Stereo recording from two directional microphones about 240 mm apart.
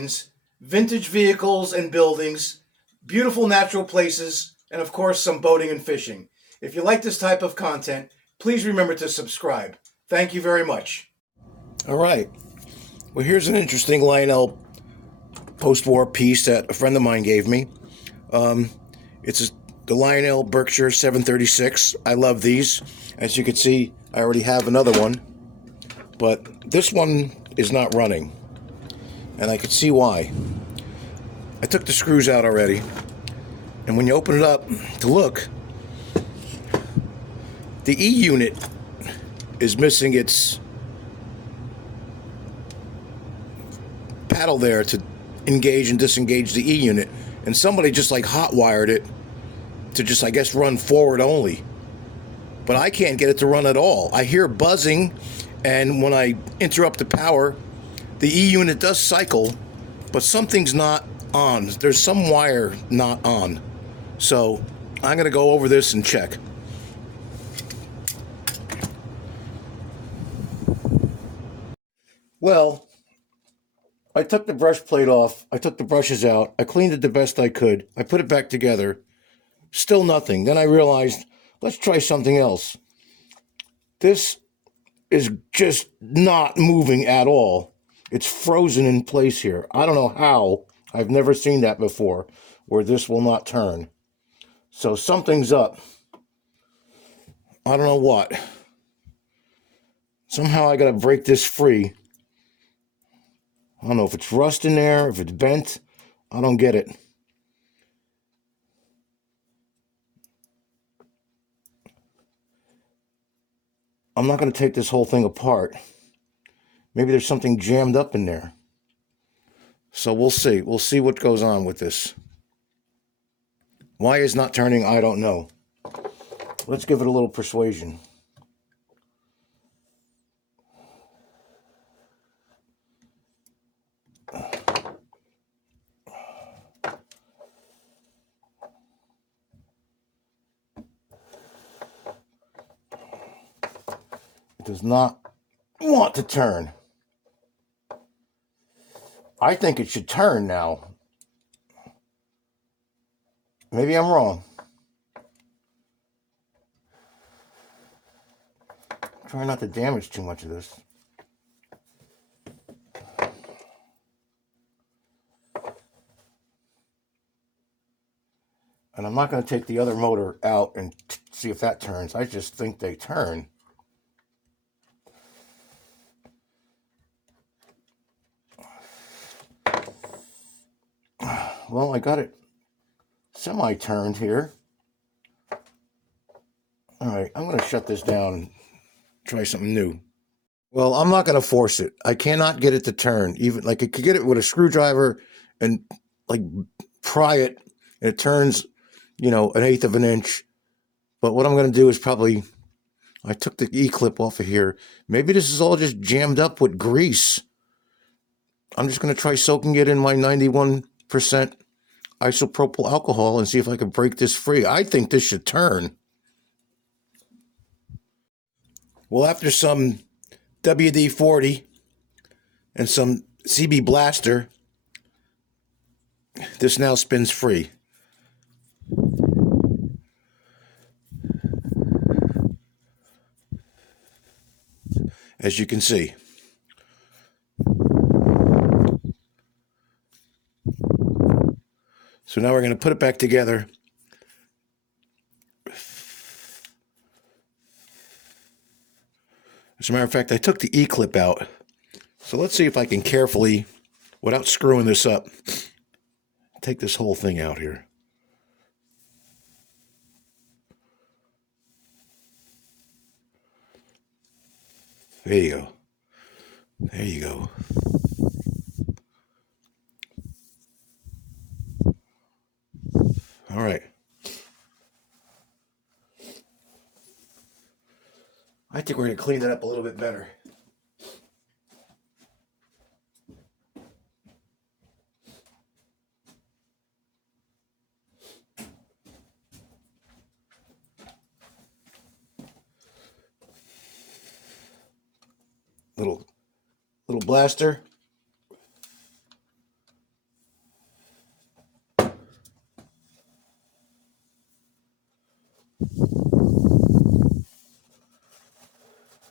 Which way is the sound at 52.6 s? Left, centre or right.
Left.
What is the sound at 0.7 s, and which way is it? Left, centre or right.
Speech, centre.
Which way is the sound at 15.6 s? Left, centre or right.
Left.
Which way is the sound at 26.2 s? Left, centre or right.
Left.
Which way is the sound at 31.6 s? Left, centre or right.
Left.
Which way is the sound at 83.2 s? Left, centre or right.
Left.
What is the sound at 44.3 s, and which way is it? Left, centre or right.
A man's voice, left.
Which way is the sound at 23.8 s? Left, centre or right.
Left.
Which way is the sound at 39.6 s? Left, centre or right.
Left.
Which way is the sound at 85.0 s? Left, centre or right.
Left.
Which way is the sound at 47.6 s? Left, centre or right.
Left.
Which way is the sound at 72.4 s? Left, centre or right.
Left.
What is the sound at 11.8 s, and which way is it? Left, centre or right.
Speech, left.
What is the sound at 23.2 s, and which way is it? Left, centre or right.
Speech, left.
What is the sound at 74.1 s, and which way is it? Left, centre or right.
Speech, left.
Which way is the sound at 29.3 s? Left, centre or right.
Left.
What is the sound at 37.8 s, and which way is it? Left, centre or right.
A man's voice, left.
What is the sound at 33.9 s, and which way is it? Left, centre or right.
Speech, left.